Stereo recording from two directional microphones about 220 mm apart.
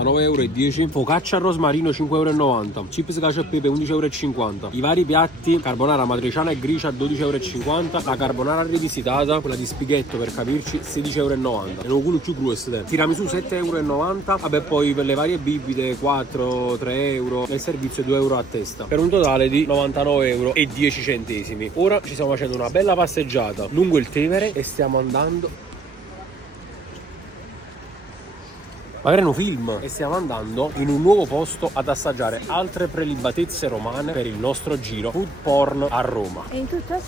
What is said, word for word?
nove euro e dieci, focaccia al rosmarino cinque euro e novanta, chips cacio e pepe undici euro e cinquanta, i vari piatti carbonara matriciana e gricia dodici euro e cinquanta, la carbonara rivisitata, quella di spighetto per capirci, sedici euro e novanta, e non quello più grosso, tiramisù sette euro e novanta, vabbè poi per le varie bibite quattro, tre euro e il servizio due euro a testa, per un totale di novantanove euro e dieci centesimi. Ora ci stiamo facendo una bella passeggiata lungo il Tevere e stiamo andando... magari un film e stiamo andando in un nuovo posto ad assaggiare altre prelibatezze romane per il nostro giro food porn a Roma. E in tutto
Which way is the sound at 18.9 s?
45° left (ahead or behind).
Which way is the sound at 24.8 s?
50° right (ahead or behind).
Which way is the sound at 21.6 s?
55° left (ahead or behind).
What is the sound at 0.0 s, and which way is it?
Speech, 50° left (ahead or behind).